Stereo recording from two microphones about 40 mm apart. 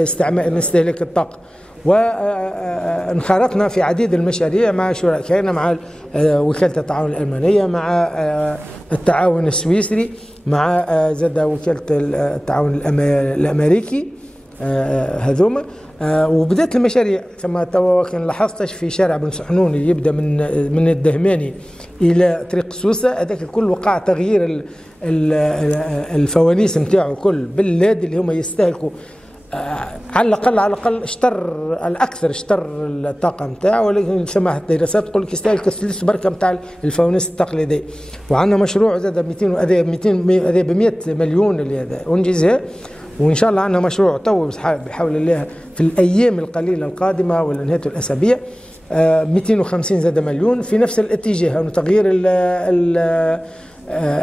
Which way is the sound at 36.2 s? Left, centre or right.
Left.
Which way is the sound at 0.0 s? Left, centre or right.
Left.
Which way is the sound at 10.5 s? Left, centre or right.
Centre.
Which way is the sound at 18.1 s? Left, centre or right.
Left.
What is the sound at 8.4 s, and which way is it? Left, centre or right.
A man's voice, left.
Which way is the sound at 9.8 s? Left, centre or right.
Left.